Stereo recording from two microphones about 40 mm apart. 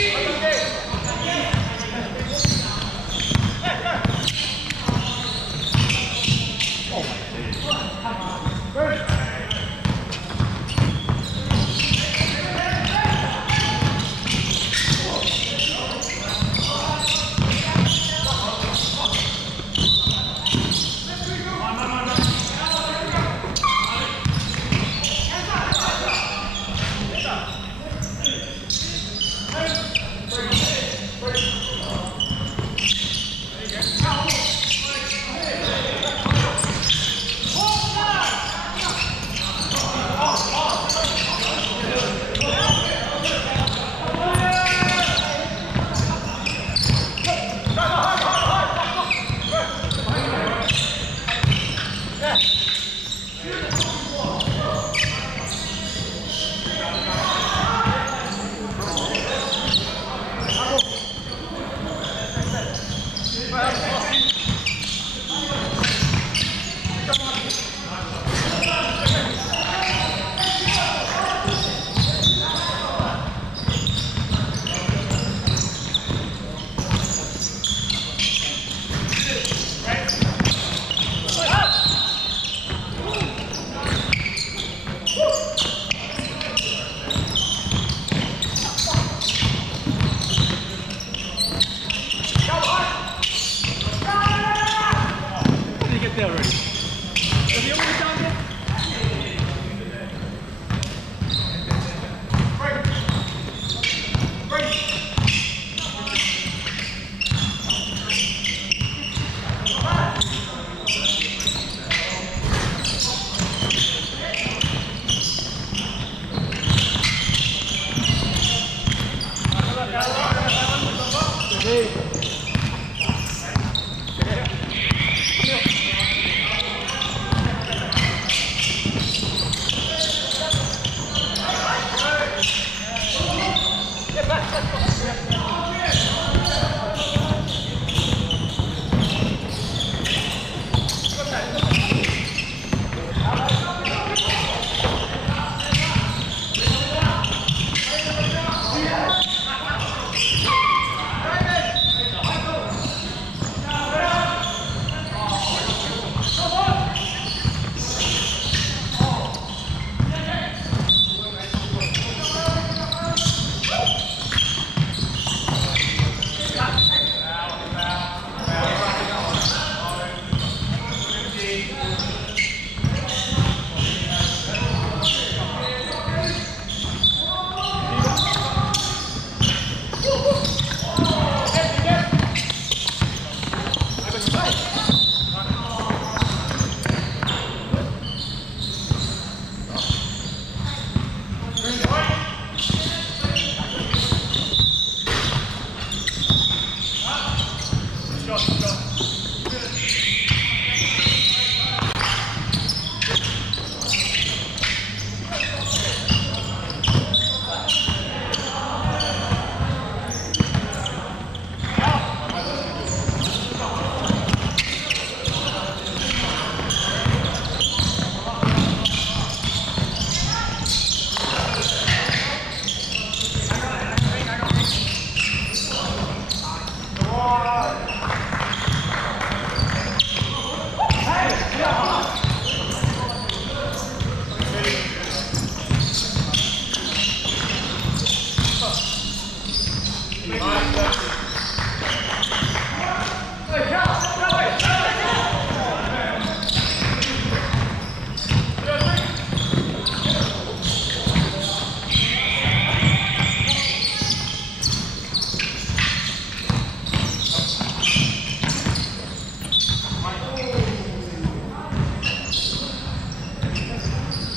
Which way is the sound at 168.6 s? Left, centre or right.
Left.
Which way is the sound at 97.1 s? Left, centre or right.
Left.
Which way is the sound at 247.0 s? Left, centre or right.
Left.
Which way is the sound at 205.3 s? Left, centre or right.
Left.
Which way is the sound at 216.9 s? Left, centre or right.
Left.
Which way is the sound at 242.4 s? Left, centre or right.
Left.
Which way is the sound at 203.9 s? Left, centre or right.
Left.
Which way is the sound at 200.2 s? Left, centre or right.
Left.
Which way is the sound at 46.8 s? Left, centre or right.
Centre.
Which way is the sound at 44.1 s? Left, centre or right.
Left.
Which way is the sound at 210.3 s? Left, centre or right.
Left.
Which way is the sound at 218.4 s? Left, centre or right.
Centre.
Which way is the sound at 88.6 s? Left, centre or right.
Centre.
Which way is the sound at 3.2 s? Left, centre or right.
Centre.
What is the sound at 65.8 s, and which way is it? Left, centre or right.
Music, centre.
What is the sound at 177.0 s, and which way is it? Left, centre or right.
Basketball bounce, left.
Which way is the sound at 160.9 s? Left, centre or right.
Left.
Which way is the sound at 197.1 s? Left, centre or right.
Left.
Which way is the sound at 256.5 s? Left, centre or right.
Left.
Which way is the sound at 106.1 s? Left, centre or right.
Centre.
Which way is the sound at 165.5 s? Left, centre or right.
Left.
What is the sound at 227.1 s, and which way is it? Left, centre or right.
Basketball bounce, centre.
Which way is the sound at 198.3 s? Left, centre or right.
Centre.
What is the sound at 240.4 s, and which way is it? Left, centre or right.
Basketball bounce, left.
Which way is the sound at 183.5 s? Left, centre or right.
Left.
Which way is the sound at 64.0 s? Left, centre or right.
Centre.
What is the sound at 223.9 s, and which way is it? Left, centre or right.
Basketball bounce, left.